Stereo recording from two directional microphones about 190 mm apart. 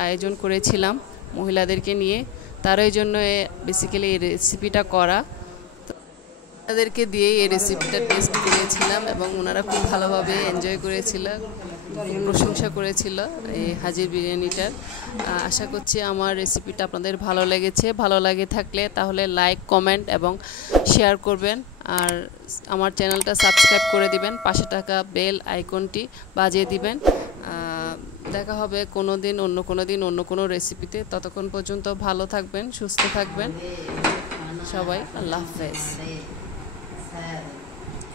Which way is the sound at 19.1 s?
50° left (ahead or behind).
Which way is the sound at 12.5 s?
45° left (ahead or behind).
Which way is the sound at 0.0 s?
45° left (ahead or behind).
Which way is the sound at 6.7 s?
50° left (ahead or behind).